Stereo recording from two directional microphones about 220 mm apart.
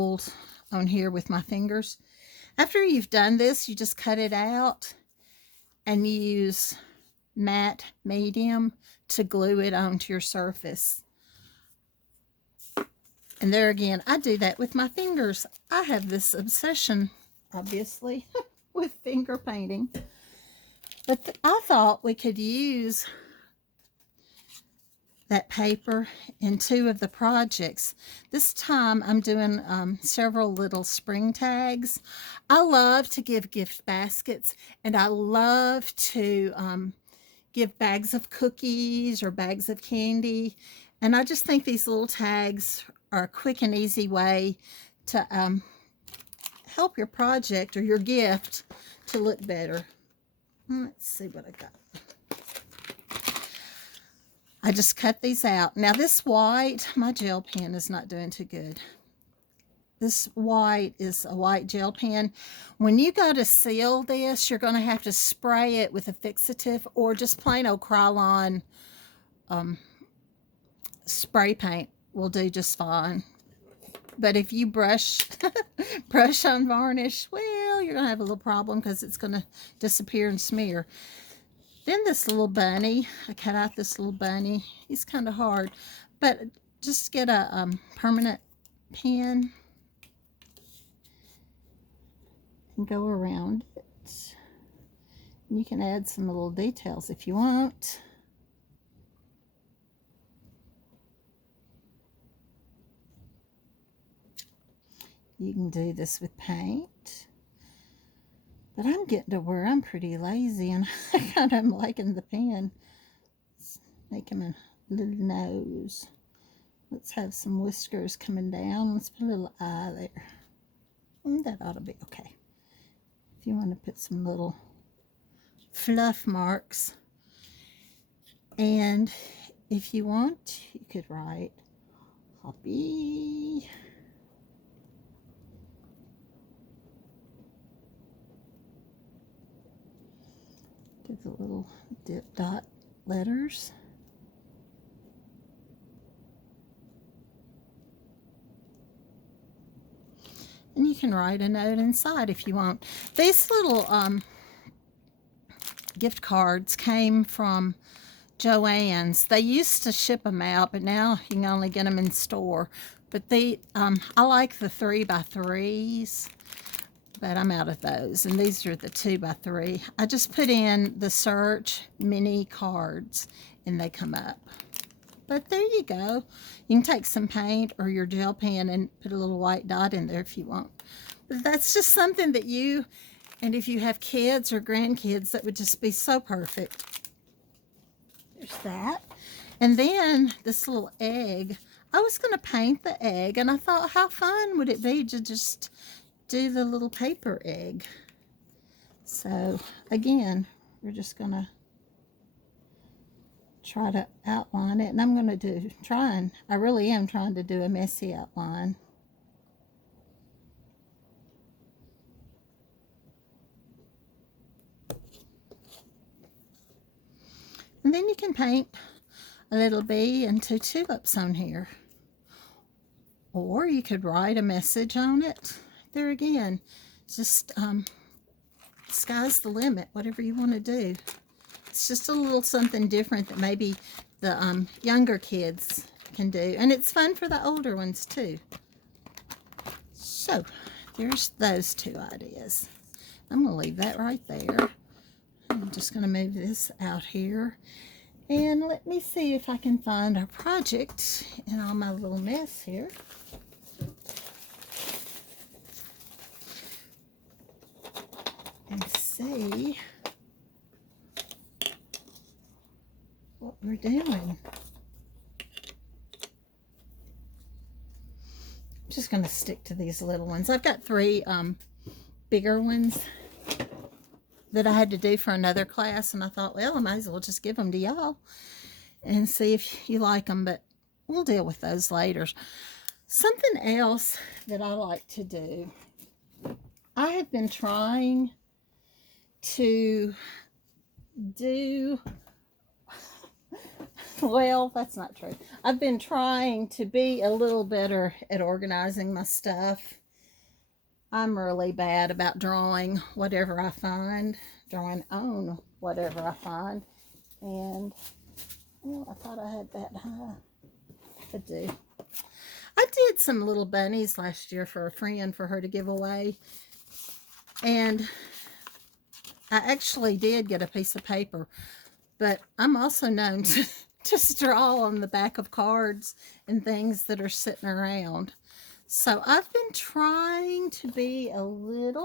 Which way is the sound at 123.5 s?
35° left (ahead or behind).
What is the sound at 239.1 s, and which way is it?
Crumpling, 25° left (ahead or behind).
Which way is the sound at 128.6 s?
45° left (ahead or behind).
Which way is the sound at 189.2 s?
45° left (ahead or behind).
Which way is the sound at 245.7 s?
40° left (ahead or behind).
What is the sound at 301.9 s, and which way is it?
Speech, 40° left (ahead or behind).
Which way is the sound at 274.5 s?
50° left (ahead or behind).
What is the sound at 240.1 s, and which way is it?
Speech, 45° left (ahead or behind).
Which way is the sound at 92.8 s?
30° left (ahead or behind).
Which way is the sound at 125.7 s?
45° left (ahead or behind).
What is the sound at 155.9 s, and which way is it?
Speech, 50° left (ahead or behind).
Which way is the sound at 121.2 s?
40° left (ahead or behind).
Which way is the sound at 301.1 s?
20° left (ahead or behind).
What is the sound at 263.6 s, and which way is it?
A woman's voice, 40° left (ahead or behind).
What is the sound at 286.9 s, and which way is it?
Speech, 40° left (ahead or behind).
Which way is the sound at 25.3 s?
50° left (ahead or behind).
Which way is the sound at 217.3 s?
45° left (ahead or behind).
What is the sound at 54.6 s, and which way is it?
Speech, 45° left (ahead or behind).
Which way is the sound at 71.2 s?
45° left (ahead or behind).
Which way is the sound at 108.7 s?
35° left (ahead or behind).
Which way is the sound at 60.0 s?
45° left (ahead or behind).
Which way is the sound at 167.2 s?
50° left (ahead or behind).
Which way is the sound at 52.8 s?
20° right (ahead or behind).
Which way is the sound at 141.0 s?
40° left (ahead or behind).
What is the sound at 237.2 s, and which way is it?
Speech, 50° left (ahead or behind).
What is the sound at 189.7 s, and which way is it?
Speech, 50° left (ahead or behind).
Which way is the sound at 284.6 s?
35° left (ahead or behind).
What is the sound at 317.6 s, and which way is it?
Speech, 50° left (ahead or behind).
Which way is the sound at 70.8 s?
45° left (ahead or behind).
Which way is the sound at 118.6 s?
35° left (ahead or behind).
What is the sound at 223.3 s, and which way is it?
Speech, 45° left (ahead or behind).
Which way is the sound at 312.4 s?
45° left (ahead or behind).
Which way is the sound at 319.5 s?
50° left (ahead or behind).